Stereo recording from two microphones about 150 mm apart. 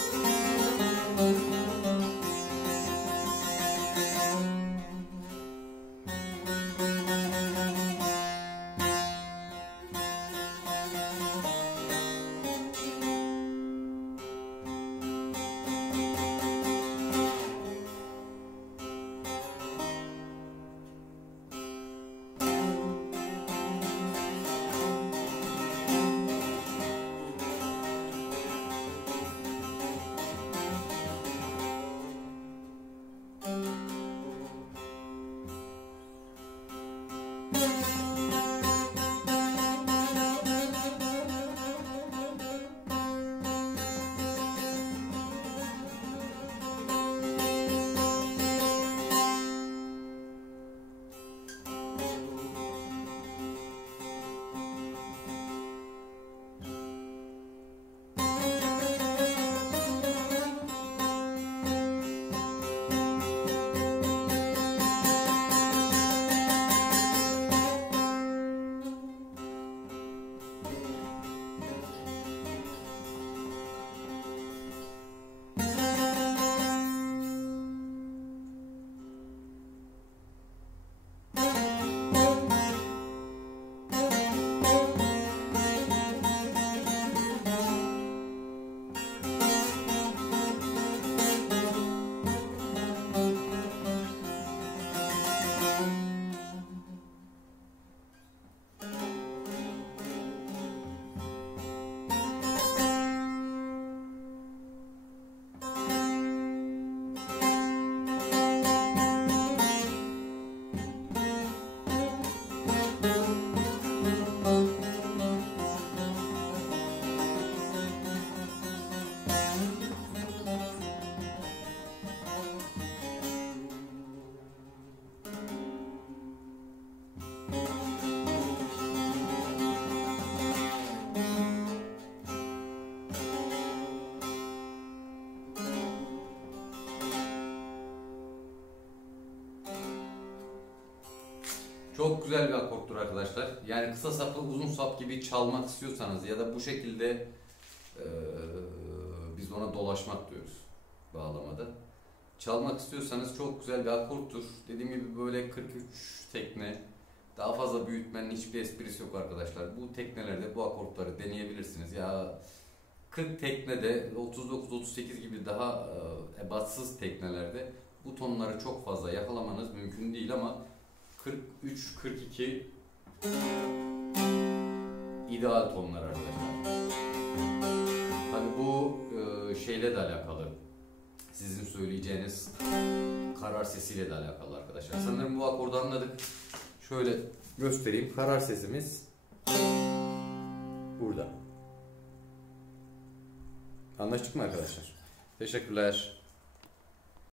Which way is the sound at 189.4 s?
30° left (ahead or behind).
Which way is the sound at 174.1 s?
5° left (ahead or behind).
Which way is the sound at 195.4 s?
5° left (ahead or behind).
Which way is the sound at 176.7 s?
5° left (ahead or behind).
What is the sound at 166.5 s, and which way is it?
A man's voice, centre (ahead or behind).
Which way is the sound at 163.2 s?
Centre (ahead or behind).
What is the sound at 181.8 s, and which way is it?
A man's voice, 5° left (ahead or behind).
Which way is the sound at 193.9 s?
15° left (ahead or behind).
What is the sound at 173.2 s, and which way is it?
Music, 10° left (ahead or behind).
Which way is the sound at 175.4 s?
Centre (ahead or behind).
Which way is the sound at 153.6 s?
Centre (ahead or behind).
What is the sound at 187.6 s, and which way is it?
Speech, 15° left (ahead or behind).